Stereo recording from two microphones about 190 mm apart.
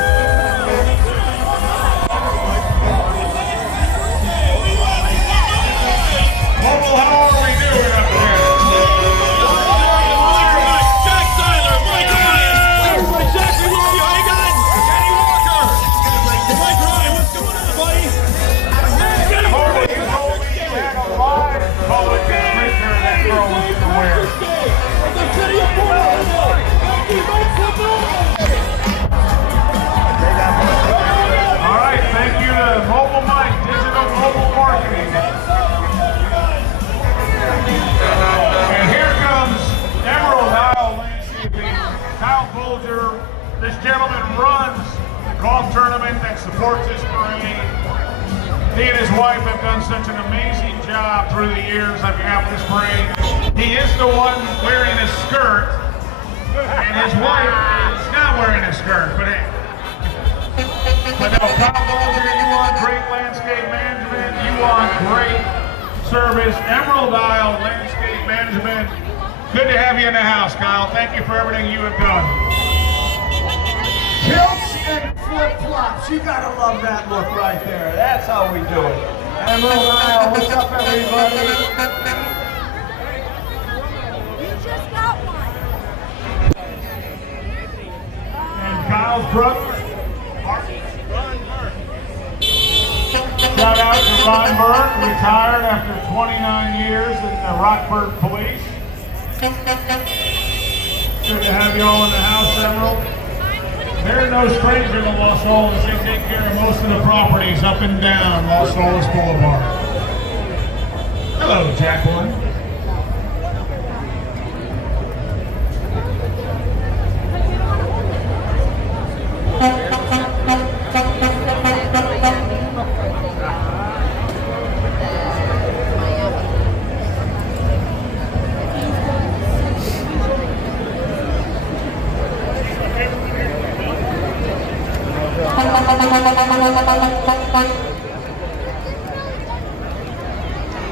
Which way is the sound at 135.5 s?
25° left (ahead or behind).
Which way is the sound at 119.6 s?
35° right (ahead or behind).